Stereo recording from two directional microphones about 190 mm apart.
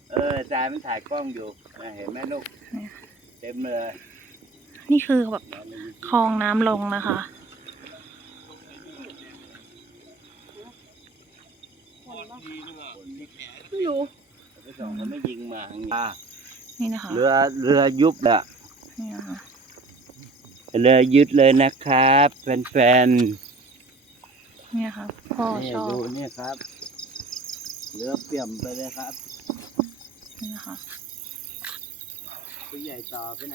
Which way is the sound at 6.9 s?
10° right (ahead or behind).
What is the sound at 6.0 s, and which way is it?
Speech, 10° right (ahead or behind).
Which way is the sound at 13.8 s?
30° right (ahead or behind).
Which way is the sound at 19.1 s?
Centre (ahead or behind).